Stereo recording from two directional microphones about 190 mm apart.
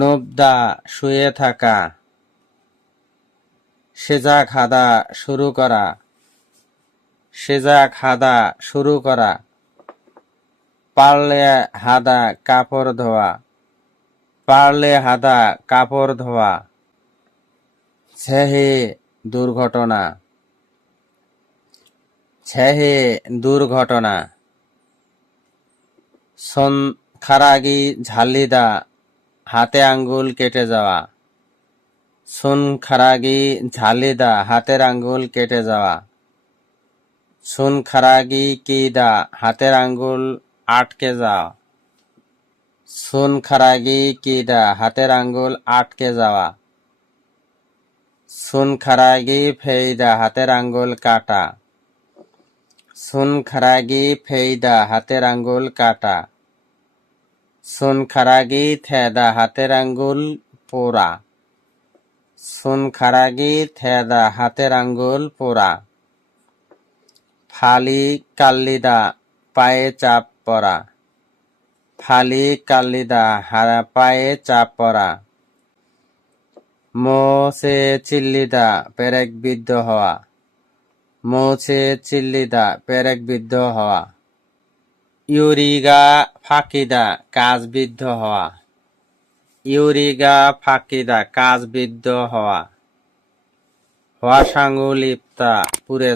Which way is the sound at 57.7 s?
15° left (ahead or behind).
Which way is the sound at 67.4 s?
15° left (ahead or behind).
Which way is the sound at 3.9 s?
20° left (ahead or behind).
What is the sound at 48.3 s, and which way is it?
Speech, 15° left (ahead or behind).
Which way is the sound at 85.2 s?
10° left (ahead or behind).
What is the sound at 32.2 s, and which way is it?
Speech, 10° left (ahead or behind).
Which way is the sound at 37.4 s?
15° left (ahead or behind).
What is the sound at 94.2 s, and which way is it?
Speech, 5° right (ahead or behind).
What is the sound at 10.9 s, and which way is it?
Speech, 15° left (ahead or behind).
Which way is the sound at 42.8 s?
20° left (ahead or behind).